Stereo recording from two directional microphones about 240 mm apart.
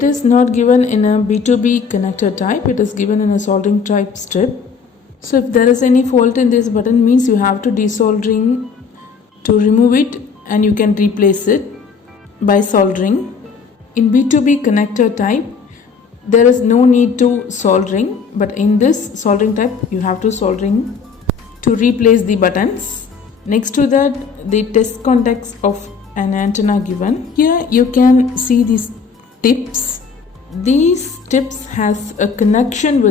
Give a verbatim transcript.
It is not given in a B two B connector type, it is given in a soldering type strip. So if there is any fault in this button, means you have to desoldering to remove it, and you can replace it by soldering. In B two B connector type, there is no need to soldering, but in this soldering type you have to soldering to replace the buttons. Next to that, the test contacts of an antenna given. Here you can see these tips. These tips has a connection with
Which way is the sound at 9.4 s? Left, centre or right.
Left.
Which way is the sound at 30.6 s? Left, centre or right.
Left.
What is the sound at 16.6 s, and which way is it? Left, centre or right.
Speech, left.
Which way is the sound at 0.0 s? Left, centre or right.
Left.